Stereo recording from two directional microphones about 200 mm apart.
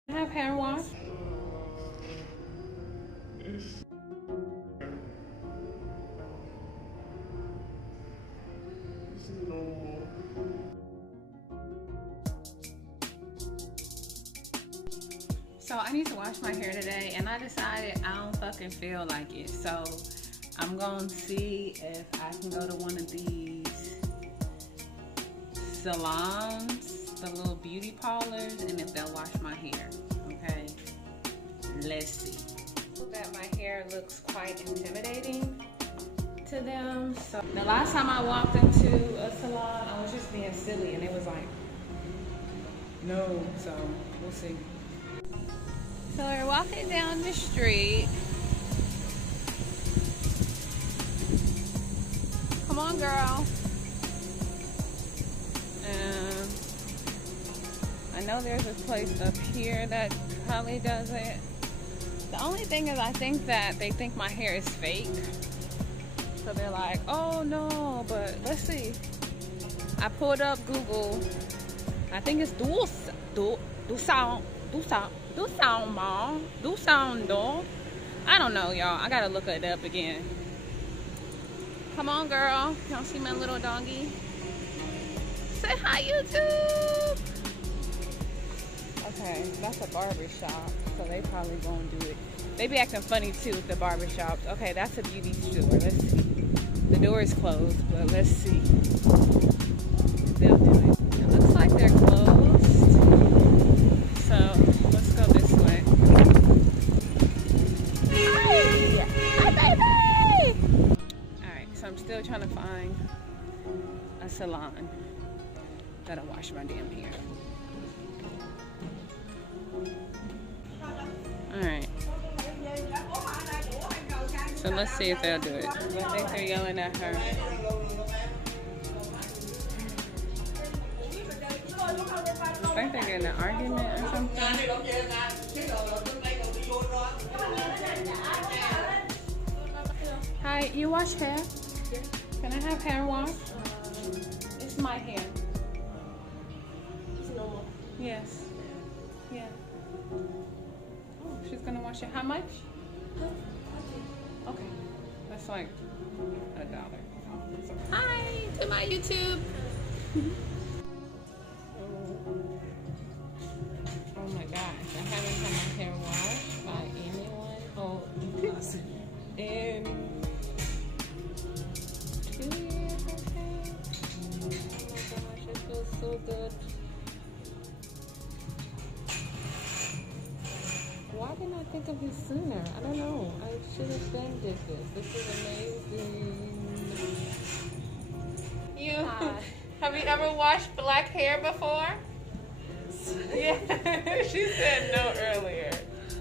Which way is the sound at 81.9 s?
Centre (ahead or behind).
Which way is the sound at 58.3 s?
10° left (ahead or behind).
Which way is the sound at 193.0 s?
5° right (ahead or behind).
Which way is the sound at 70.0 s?
Centre (ahead or behind).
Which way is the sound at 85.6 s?
5° right (ahead or behind).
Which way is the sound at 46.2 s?
10° left (ahead or behind).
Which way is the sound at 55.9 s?
Centre (ahead or behind).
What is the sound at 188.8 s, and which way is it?
Music, centre (ahead or behind).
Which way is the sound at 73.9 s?
5° left (ahead or behind).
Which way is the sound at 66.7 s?
5° left (ahead or behind).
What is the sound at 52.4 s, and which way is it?
Music, 5° left (ahead or behind).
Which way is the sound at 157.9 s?
25° left (ahead or behind).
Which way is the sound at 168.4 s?
10° left (ahead or behind).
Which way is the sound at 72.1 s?
5° left (ahead or behind).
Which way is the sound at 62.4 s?
5° left (ahead or behind).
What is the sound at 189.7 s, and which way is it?
A woman's voice, 5° right (ahead or behind).